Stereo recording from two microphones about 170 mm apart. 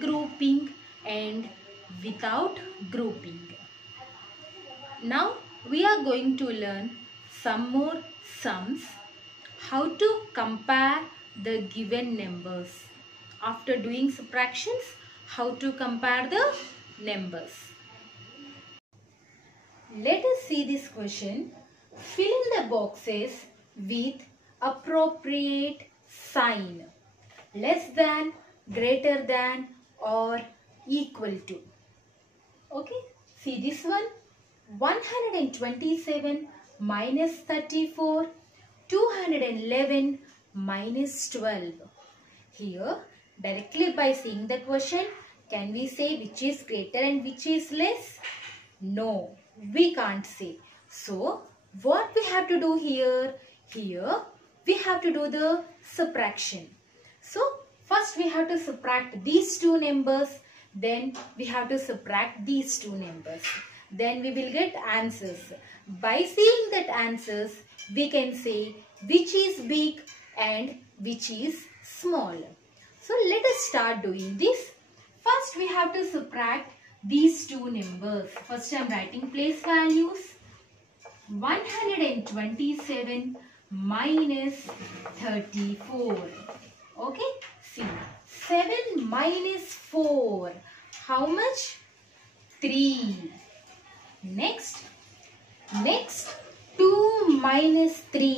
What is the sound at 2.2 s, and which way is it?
Speech, centre (ahead or behind).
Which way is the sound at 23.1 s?
15° left (ahead or behind).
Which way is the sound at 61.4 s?
15° left (ahead or behind).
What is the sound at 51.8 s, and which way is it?
A woman's voice, 15° left (ahead or behind).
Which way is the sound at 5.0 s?
Centre (ahead or behind).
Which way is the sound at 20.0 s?
15° left (ahead or behind).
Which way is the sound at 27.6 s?
15° left (ahead or behind).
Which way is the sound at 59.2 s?
20° left (ahead or behind).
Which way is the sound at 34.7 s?
20° left (ahead or behind).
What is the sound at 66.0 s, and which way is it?
A woman's voice, 15° left (ahead or behind).